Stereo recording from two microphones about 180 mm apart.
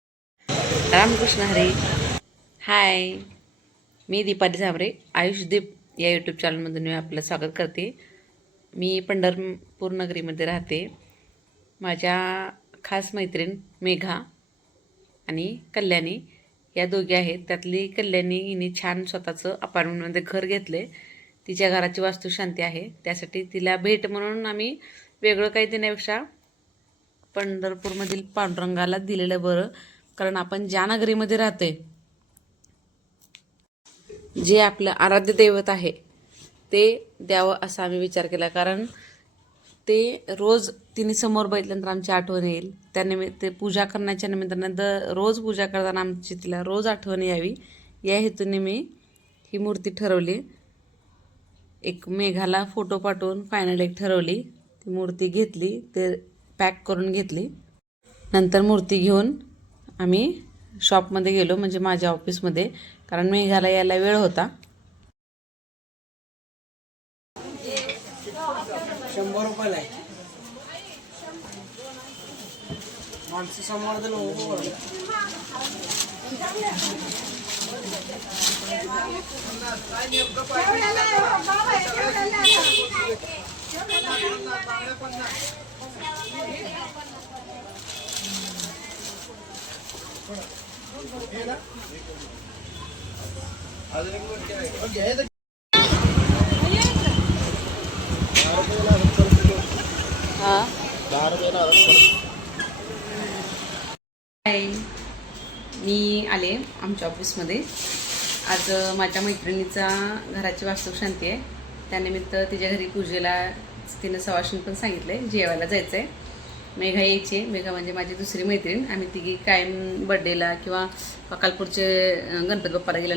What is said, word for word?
रामकृष्ण हरी. हाय, मी दीपाली झाबरे आयुषदीप या यूट्यूब चॅनलमधून मी आपलं स्वागत करते. मी पंढरपूर नगरीमध्ये राहते. माझ्या खास मैत्रीण मेघा आणि कल्याणी या दोघी आहेत. त्यातली कल्याणी हिने छान स्वतःचं अपार्टमेंटमध्ये घर घेतले. तिच्या घराची वास्तुशांती आहे, त्यासाठी तिला भेट म्हणून आम्ही वेगळं काही देण्यापेक्षा पंढरपूरमधील पांडुरंगाला दिलेलं बरं. कारण आपण ज्या नगरीमध्ये राहतोय, जे आपलं आराध्य दैवत आहे ते द्यावं असा आम्ही विचार केला. कारण ते रोज तिने समोर बघितल्यानंतर आमची आठवण येईल. त्या निमित्त पूजा करण्याच्या निमित्तानं द रोज पूजा करताना आमची तिला रोज आठवण यावी या हेतूने मी ही मूर्ती ठरवली. एक मेघाला फोटो पाठवून फायनल एक ठरवली. ती मूर्ती घेतली, ते पॅक करून घेतली. नंतर मूर्ती घेऊन आम्ही शॉपमध्ये गेलो, म्हणजे माझ्या ऑफिसमध्ये, कारण मेघाला यायला वेळ होता. शंभर रुपयाला आहे माणसं संवर्धन मी आले आमच्या ऑफिसमध्ये. आज माझ्या मैत्रिणीचा घराची वास्तुशांती आहे, त्यानिमित्त तिच्या घरी पूजेला तिनं सवाशीन पण सांगितलं आहे, जेवायला जायचं आहे. मेघा यायची आहे. मेघा म्हणजे माझी दुसरी मैत्रीण. आम्ही तिघी कायम बड्डेला किंवा अकालपूरचे गणपती बाप्पाला गेल्या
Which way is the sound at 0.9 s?
Centre (ahead or behind).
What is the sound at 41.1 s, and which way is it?
Speech, 15° right (ahead or behind).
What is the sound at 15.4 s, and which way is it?
A woman's voice, 60° left (ahead or behind).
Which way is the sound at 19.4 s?
10° left (ahead or behind).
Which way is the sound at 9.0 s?
5° left (ahead or behind).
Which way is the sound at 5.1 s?
10° right (ahead or behind).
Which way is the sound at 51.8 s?
10° right (ahead or behind).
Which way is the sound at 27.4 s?
10° left (ahead or behind).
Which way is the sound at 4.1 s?
5° left (ahead or behind).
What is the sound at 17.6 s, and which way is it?
A woman's voice, 65° left (ahead or behind).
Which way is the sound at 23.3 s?
60° left (ahead or behind).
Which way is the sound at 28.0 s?
5° right (ahead or behind).